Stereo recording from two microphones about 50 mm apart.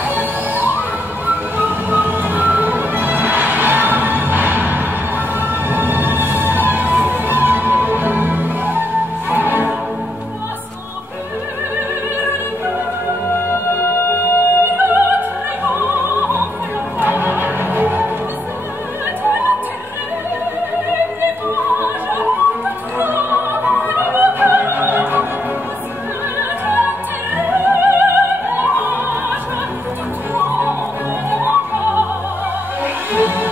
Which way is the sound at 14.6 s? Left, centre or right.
Right.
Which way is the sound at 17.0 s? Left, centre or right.
Right.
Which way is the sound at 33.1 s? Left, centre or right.
Right.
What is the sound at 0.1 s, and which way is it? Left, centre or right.
Music, right.